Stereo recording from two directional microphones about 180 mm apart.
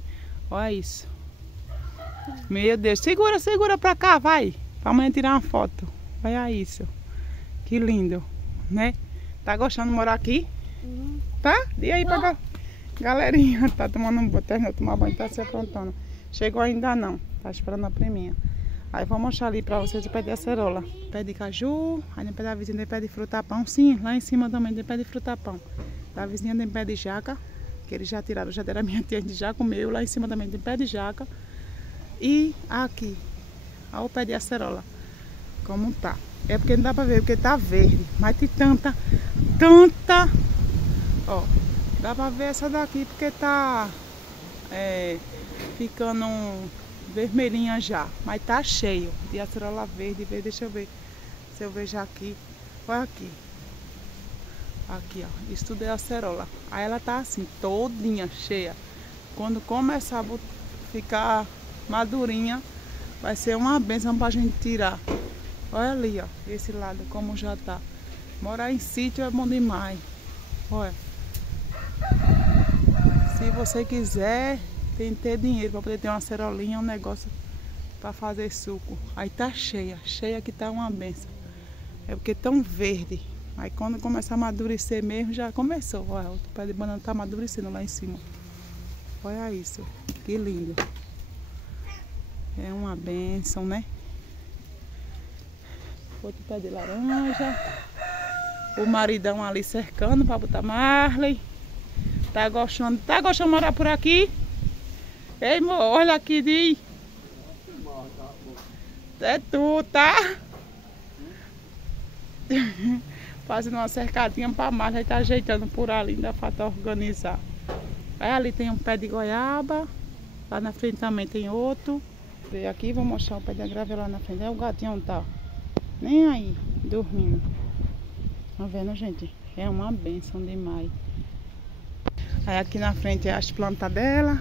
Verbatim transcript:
Olha isso. Meu Deus. Segura, segura pra cá, vai. Pra amanhã tirar uma foto. Olha isso. Que lindo, né? Tá gostando de morar aqui? Uhum. Tá? E aí pra galerinha. Tá tomando um banho, terminou de tomar banho, tá se aprontando. Chegou ainda não. Tá esperando a priminha. Aí vou mostrar ali pra vocês o pé de acerola. Pé de caju. Aí no pé da vizinha tem pé de frutapão. Sim, lá em cima também tem pé de frutapão. Da vizinha tem pé de jaca. Que eles já tiraram, já deram a minha tia, a gente já comeu. Lá em cima também tem pé de jaca. E aqui, olha o pé de acerola. Como tá. É porque não dá pra ver, porque tá verde. Mas tem tanta, tanta. Ó, dá pra ver essa daqui porque tá é, ficando vermelhinha já. Mas tá cheio de acerola verde. Deixa eu ver se eu vejo aqui. Olha aqui. Aqui, ó. Isso tudo é acerola. Aí ela tá assim, todinha cheia. Quando começar a ficar madurinha, vai ser uma benção pra gente tirar. Olha ali, ó. Esse lado, como já tá. Morar em sítio é bom demais. Olha. Se você quiser, tem que ter dinheiro pra poder ter uma acerolinha, um negócio pra fazer suco. Aí tá cheia. Cheia que tá uma benção. É porque tão verde. Aí quando começar a amadurecer mesmo, já começou. Olha, o pé de banana tá amadurecendo lá em cima. Olha isso, que lindo. É uma bênção, né? Outro pé de laranja. O maridão ali cercando pra botar Marley. Tá gostando, tá gostando de morar por aqui? Ei, amor, olha aqui, Di. É tu, tá? Fazendo uma cercadinha pra mais, aí tá ajeitando por ali, ainda falta organizar. Aí ali tem um pé de goiaba, lá na frente também tem outro. E aqui vou mostrar o pé de agravela lá na frente. Aí o gatinho tá, nem aí, dormindo. Tá vendo, gente? É uma bênção demais. Aí aqui na frente é as plantas dela.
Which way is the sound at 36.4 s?
10° left (ahead or behind).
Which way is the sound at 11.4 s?
5° left (ahead or behind).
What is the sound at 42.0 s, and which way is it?
Speech, 10° right (ahead or behind).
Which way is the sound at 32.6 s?
15° left (ahead or behind).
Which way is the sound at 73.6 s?
Centre (ahead or behind).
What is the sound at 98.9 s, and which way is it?
Speech, 10° left (ahead or behind).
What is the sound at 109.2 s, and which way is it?
Speech, centre (ahead or behind).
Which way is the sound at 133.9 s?
15° left (ahead or behind).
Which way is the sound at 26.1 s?
10° left (ahead or behind).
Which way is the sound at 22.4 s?
10° left (ahead or behind).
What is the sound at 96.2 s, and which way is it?
Speech, 15° right (ahead or behind).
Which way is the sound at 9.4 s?
Centre (ahead or behind).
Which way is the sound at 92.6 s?
5° left (ahead or behind).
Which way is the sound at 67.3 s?
Centre (ahead or behind).